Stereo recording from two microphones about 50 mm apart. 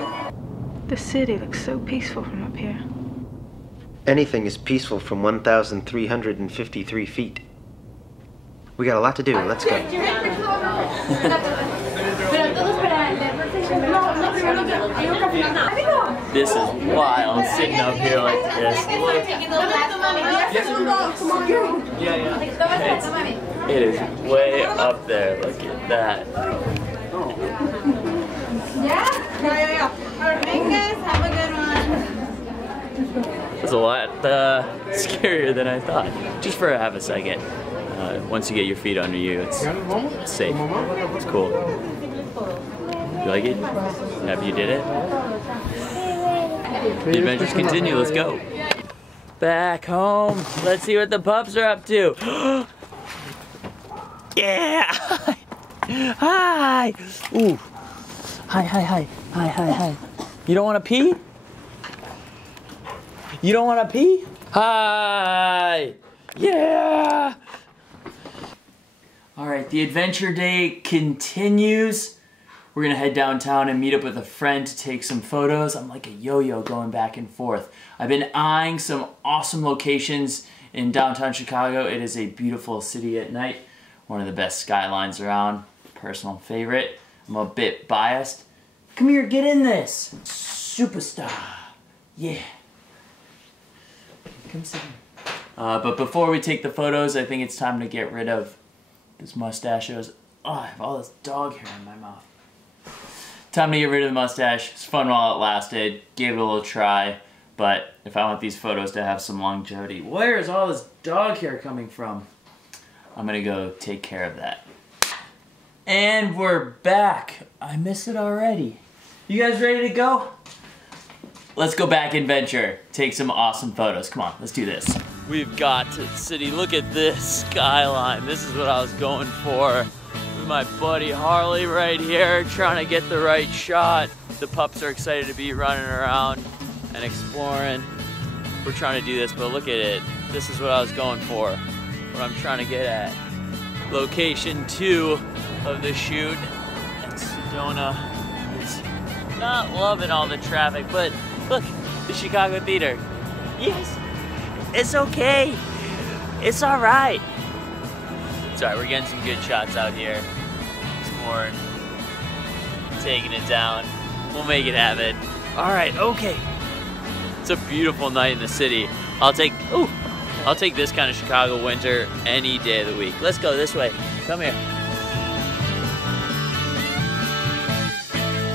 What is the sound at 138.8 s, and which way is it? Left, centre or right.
Speech, centre.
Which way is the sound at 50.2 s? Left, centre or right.
Centre.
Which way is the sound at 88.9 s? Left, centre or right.
Centre.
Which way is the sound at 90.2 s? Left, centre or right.
Centre.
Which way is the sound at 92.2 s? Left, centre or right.
Centre.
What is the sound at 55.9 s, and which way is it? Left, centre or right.
Speech, centre.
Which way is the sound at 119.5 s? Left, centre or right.
Centre.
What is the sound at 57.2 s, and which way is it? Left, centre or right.
Speech, centre.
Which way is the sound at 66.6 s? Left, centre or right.
Left.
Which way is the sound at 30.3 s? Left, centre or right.
Centre.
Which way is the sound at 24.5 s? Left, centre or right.
Centre.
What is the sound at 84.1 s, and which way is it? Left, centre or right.
Speech, centre.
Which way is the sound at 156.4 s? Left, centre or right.
Centre.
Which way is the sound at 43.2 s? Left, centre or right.
Centre.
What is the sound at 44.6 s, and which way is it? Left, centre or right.
Speech, centre.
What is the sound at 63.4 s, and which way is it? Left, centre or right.
Speech, left.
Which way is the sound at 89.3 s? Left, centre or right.
Left.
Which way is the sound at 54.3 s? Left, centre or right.
Centre.